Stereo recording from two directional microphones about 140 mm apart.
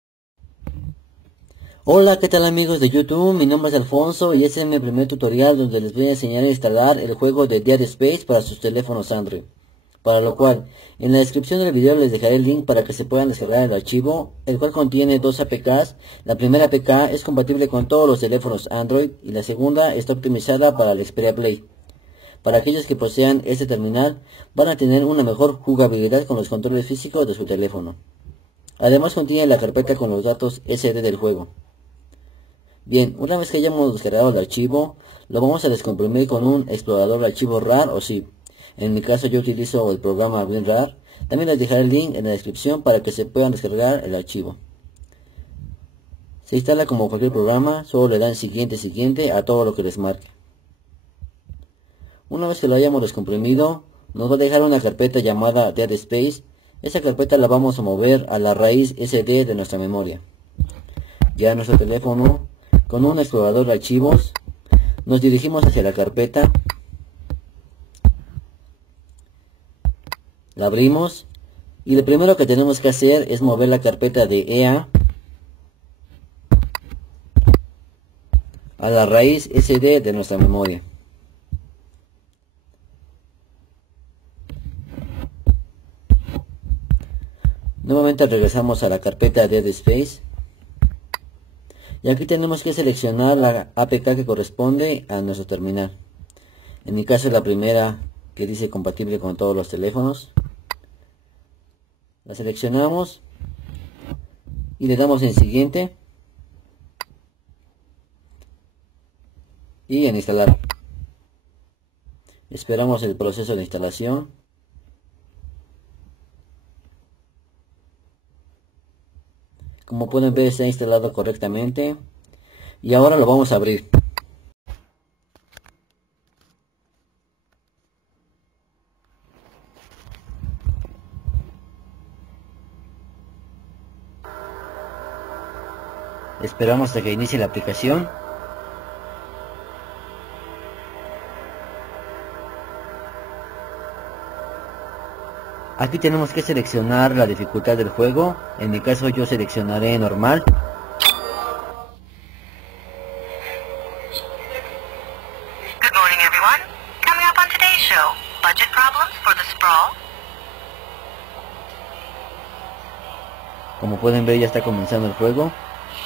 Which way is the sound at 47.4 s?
40° left (ahead or behind).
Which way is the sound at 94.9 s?
40° left (ahead or behind).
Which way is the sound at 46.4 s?
40° left (ahead or behind).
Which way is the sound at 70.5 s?
40° left (ahead or behind).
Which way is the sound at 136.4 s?
25° left (ahead or behind).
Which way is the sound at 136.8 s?
15° left (ahead or behind).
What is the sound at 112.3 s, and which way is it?
Speech, 45° left (ahead or behind).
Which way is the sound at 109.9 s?
40° left (ahead or behind).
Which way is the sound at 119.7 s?
40° left (ahead or behind).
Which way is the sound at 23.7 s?
40° left (ahead or behind).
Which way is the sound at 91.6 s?
40° left (ahead or behind).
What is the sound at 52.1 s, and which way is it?
Speech, 40° left (ahead or behind).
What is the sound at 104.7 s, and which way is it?
Speech, 40° left (ahead or behind).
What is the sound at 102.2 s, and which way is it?
Speech, 40° left (ahead or behind).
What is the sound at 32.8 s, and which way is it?
Speech, 35° left (ahead or behind).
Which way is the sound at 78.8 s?
40° left (ahead or behind).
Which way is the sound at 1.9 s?
40° left (ahead or behind).